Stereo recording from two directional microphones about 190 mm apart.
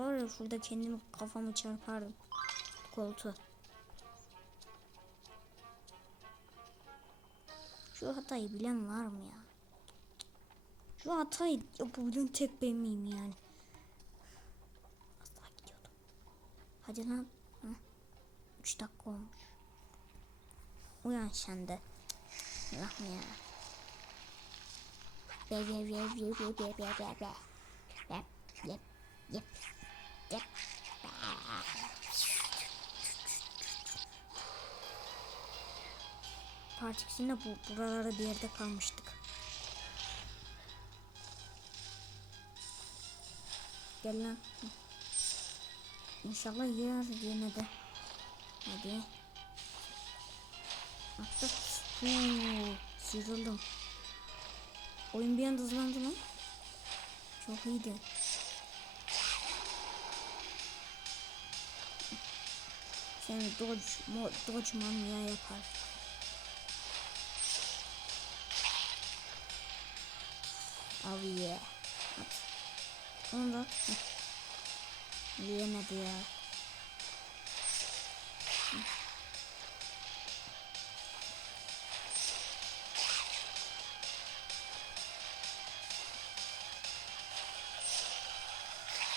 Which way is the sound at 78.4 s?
45° right (ahead or behind).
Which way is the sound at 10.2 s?
Centre (ahead or behind).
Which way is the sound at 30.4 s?
40° right (ahead or behind).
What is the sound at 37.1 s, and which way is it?
Speech, 5° left (ahead or behind).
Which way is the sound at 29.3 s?
5° left (ahead or behind).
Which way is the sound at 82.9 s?
45° right (ahead or behind).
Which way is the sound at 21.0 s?
Centre (ahead or behind).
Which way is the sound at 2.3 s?
35° right (ahead or behind).